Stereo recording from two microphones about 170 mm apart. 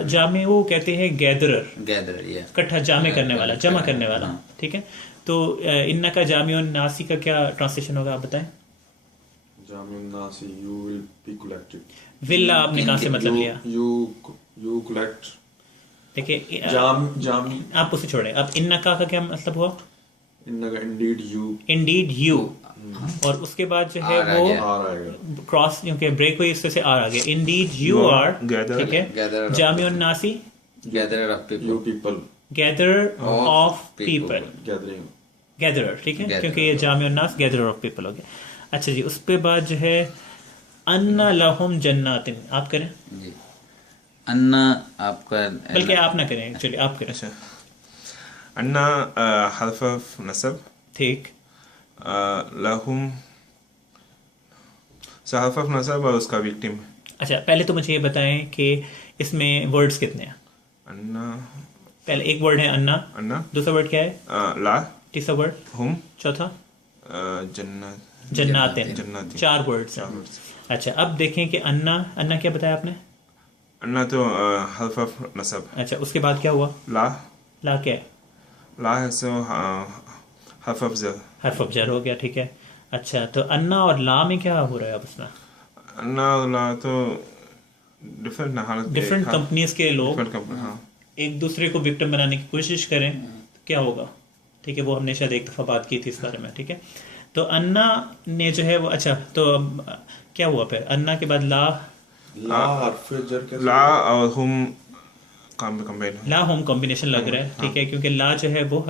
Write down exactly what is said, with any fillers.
जामे वो कहते हैं गैदरर, गैदरर या इकट्ठा जामे करने वाला, जमा करने वाला, ठीक है। तो इन्ना का जामिउन नासी का क्या ट्रांसलेशन होगा, आप बताएं। जामिउन नासी, you will be collected. Will आपने कहां से मतलब लिया? You you collect. देखिए जाम जाम आप उसे छोड़े, अब इन्ना का का क्या मतलब हुआ? इन्ना का इंडीड यू, इंडीड यू, और उसके बाद जो है वो क्रॉस क्योंकि ब्रेक हुई इससे से आर आ गया। इंडीड यू आर, ठीक है। जामिउन नासी, gatherer of people, gatherer of people, gathering, gatherer, ठीक है, क्योंकि ये जामिउन नास गैदरर ऑफ पीपल हो गया। अच्छा जी, उसके बाद जो है अन्ना लहुम जन्नातिन, आप करें जी। अन्ना आपका, बल्कि आप ना करें, चलिए आप करें। अच्छा, अन्ना हर्फ ऑफ नसब, ठीक। लहुम हर्फ ऑफ नसब और उसका विक्टिम। अच्छा, पहले तो मुझे ये बताएं कि इसमें वर्ड्स कितने हैं? अन्ना, पहले एक वर्ड है अन्ना, अन्ना। दूसरा वर्ड क्या है? आ, ला। तीसरा वर्ड हुम। चौथा जन्नत, जन्नातिन, जन्नातिन। चार वर्ड्स हैं। अच्छा, अब देखें कि अन्ना, अन्ना क्या बताया आपने? अन्ना तो हर्फ ऑफ नसब। अच्छा, उसके बाद क्या हुआ? ला, ला क्या है? ला है सो हर्फ ऑफ जर, हर्फ ऑफ जर हो गया, ठीक है। अच्छा, तो अन्ना और ला में क्या हो रहा है अब इसमें? अन्ना और ला तो डिफरेंट ना, डिफरेंट कंपनीज के लोग हाँ। एक दूसरे को विक्टिम बनाने की कोशिश करें तो क्या होगा, ठीक है। वो हमने शायद एक दफा बात की थी इस बारे में, ठीक है। तो अन्ना ने जो है वो, अच्छा तो क्या हुआ फिर? अन्ना के बाद ला, ला हर्फ जर के, ला और हुम ला हुम कॉम्बिनेशन लग रहा है, ठीक है, क्योंकि ला जो है वो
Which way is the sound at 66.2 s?
50° left (ahead or behind).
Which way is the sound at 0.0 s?
50° left (ahead or behind).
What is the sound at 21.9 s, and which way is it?
Speech, 50° left (ahead or behind).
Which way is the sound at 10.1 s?
35° right (ahead or behind).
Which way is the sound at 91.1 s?
50° left (ahead or behind).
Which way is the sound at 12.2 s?
50° left (ahead or behind).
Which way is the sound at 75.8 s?
50° left (ahead or behind).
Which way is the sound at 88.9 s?
50° left (ahead or behind).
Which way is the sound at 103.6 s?
5° left (ahead or behind).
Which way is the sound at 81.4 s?
50° left (ahead or behind).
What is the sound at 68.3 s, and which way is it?
Speech, 45° left (ahead or behind).